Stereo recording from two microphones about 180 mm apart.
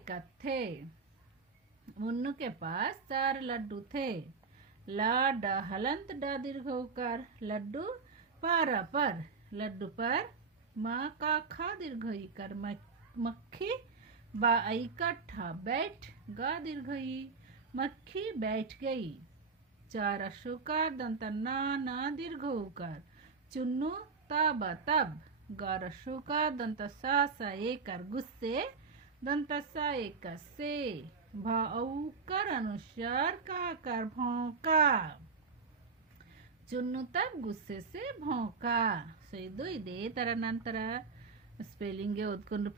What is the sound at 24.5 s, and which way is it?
Speech, 65° right (ahead or behind).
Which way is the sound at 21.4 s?
65° right (ahead or behind).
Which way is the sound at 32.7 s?
60° right (ahead or behind).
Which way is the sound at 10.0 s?
60° right (ahead or behind).